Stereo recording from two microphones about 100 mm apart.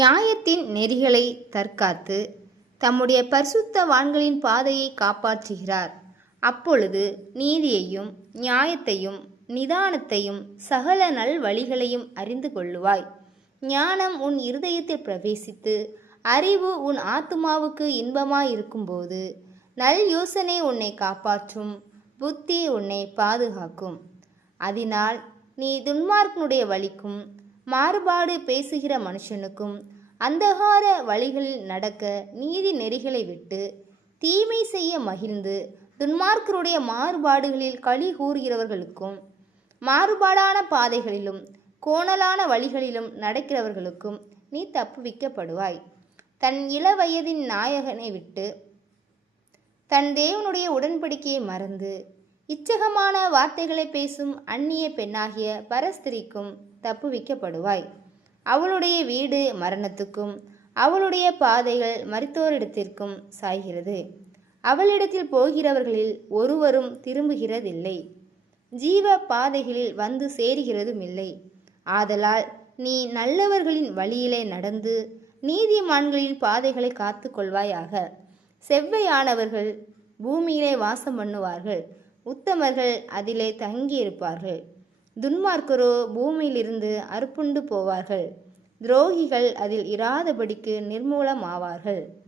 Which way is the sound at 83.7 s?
10° right (ahead or behind).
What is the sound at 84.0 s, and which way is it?
A woman's voice, 25° right (ahead or behind).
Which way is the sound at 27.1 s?
10° right (ahead or behind).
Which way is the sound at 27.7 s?
25° right (ahead or behind).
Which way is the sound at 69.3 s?
25° right (ahead or behind).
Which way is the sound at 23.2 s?
20° right (ahead or behind).